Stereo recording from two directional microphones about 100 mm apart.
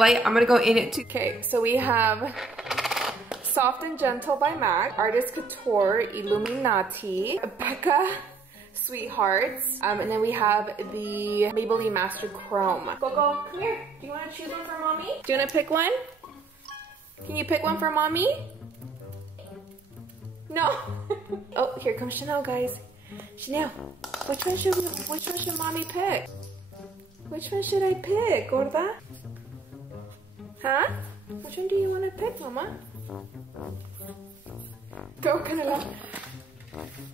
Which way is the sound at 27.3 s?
20° right (ahead or behind).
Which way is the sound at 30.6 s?
15° right (ahead or behind).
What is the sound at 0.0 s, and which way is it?
Speech, 5° right (ahead or behind).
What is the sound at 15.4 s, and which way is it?
A woman's voice, 25° right (ahead or behind).